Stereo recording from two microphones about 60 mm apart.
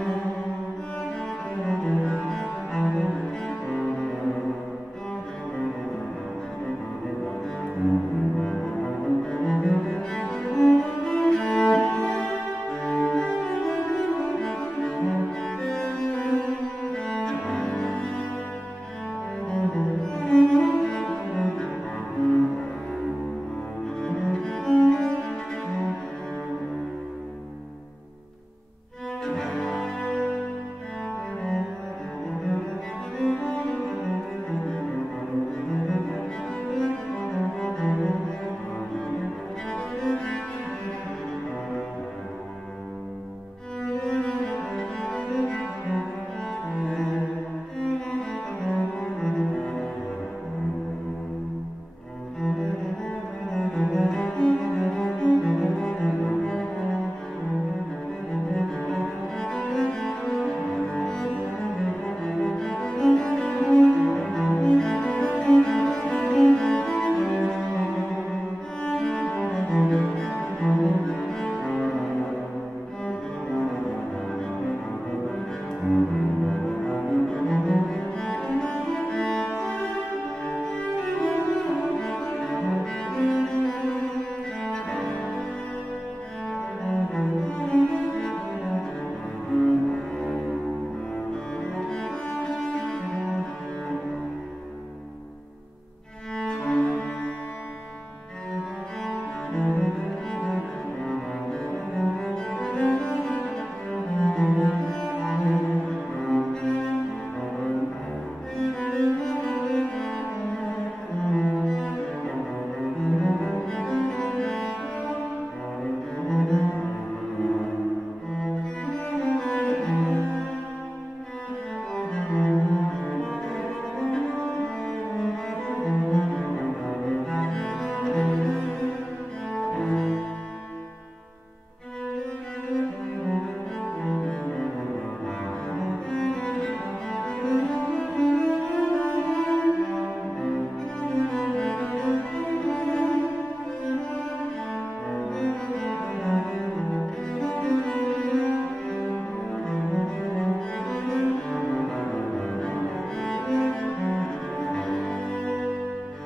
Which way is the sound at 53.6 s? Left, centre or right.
Centre.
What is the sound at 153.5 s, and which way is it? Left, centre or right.
Cello, centre.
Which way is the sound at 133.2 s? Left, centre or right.
Centre.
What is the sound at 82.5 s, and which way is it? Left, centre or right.
Cello, centre.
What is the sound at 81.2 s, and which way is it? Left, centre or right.
Cello, centre.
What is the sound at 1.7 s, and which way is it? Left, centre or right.
Cello, centre.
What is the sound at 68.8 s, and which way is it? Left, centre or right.
Cello, centre.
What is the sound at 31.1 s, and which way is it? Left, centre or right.
Cello, left.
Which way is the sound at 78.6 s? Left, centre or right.
Centre.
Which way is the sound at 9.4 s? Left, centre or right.
Centre.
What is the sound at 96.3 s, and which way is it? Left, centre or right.
Cello, centre.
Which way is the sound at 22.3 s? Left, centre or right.
Centre.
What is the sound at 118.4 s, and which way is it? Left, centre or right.
Cello, centre.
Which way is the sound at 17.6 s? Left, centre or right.
Centre.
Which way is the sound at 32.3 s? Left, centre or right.
Centre.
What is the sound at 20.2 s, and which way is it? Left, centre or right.
Cello, centre.